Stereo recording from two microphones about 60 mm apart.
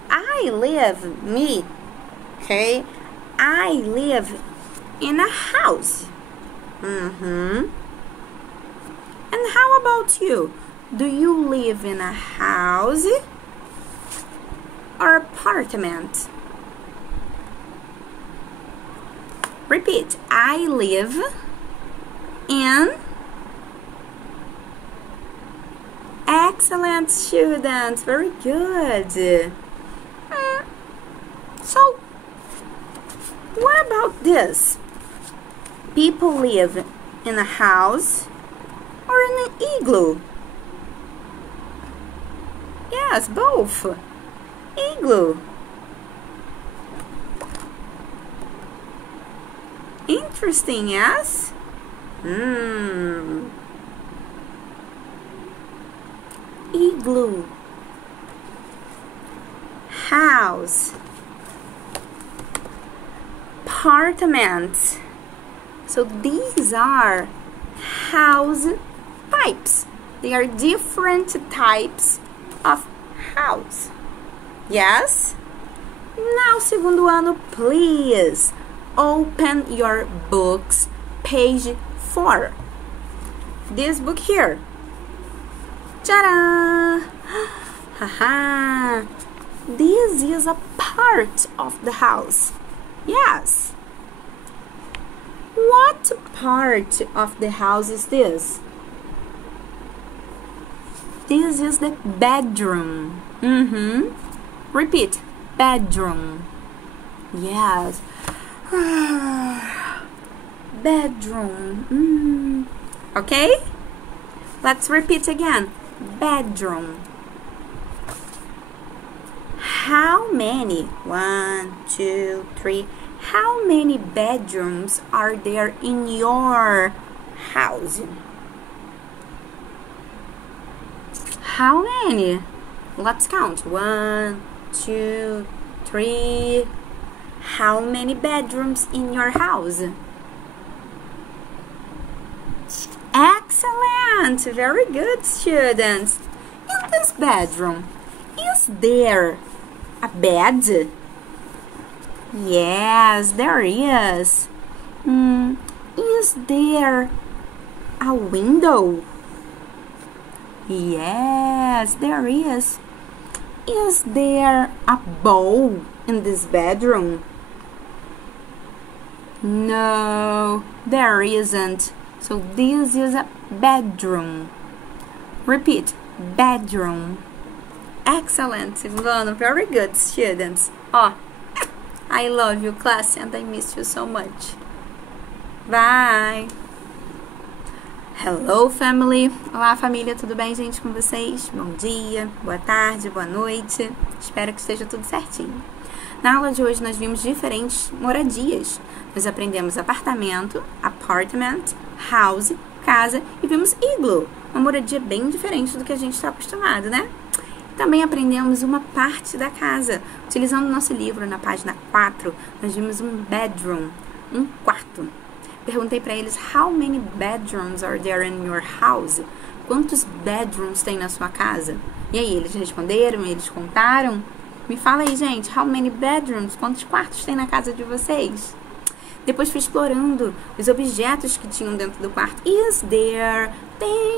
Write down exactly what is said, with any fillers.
I live, me, okay? I live in a house. Mm-hmm. And how about you? Do you live in a house or apartment? Repeat. I live in. Excellent, students. Very good. Mm. So, what about this? People live in a house or in an igloo? Yes, both. Igloo. Interesting, yes? Hmm. Igloo. House. Apartment. So these are house types. They are different types of house. Yes? Now, segundo ano, please open your books, page four. This book here. Ta-da! Haha! This is a part of the house. Yes. What part of the house is this? This is the bedroom. Mm-hmm. Repeat. Bedroom. Yes. Bedroom. Mm. Okay? Let's repeat again. Bedroom. How many? One, two, three. How many bedrooms are there in your house? How many? Let's count. One, two, three. How many bedrooms in your house? Excellent! Very good, students. In this bedroom, is there a bed? Yes, there is. Mm, is there a window? Yes, there is. Is there a bowl in this bedroom? No, there isn't. So this is a bedroom. Repeat, bedroom. Excellent, Silvano. Very good, students. Oh, I love you, class, and I miss you so much. Bye. Hello, family. Olá, família. Tudo bem, gente, com vocês? Bom dia, boa tarde, boa noite. Espero que esteja tudo certinho. Na aula de hoje, nós vimos diferentes moradias. Nós aprendemos apartamento, apartment, house, casa e vimos igloo, uma moradia bem diferente do que a gente está acostumado, né? Também aprendemos uma parte da casa. Utilizando o nosso livro, na página quatro, nós vimos um bedroom, um quarto. Perguntei para eles, how many bedrooms are there in your house? Quantos bedrooms tem na sua casa? E aí, eles responderam, eles contaram? Me fala aí, gente, how many bedrooms? Quantos quartos tem na casa de vocês? Depois fui explorando os objetos que tinham dentro do quarto. Is there? Tem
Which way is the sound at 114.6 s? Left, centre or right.
Centre.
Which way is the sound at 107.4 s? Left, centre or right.
Centre.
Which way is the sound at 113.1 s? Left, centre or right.
Centre.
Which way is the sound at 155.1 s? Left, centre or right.
Centre.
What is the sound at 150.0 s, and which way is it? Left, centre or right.
A woman's voice, left.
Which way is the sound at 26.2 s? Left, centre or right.
Centre.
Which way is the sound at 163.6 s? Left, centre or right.
Centre.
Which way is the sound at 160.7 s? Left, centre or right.
Centre.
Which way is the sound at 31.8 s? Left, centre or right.
Centre.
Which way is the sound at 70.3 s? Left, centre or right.
Centre.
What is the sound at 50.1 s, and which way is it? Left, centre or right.
A woman's voice, centre.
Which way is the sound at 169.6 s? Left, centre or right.
Centre.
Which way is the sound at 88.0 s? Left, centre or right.
Centre.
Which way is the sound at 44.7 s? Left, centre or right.
Centre.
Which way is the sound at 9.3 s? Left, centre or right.
Centre.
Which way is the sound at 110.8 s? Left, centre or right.
Centre.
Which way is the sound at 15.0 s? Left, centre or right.
Centre.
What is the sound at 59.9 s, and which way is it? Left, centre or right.
Speech, centre.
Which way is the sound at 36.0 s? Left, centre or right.
Centre.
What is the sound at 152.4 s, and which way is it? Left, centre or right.
A woman's voice, left.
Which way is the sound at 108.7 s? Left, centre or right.
Centre.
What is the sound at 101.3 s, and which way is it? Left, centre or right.
A woman's voice, centre.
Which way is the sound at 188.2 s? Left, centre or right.
Centre.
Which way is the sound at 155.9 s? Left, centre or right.
Left.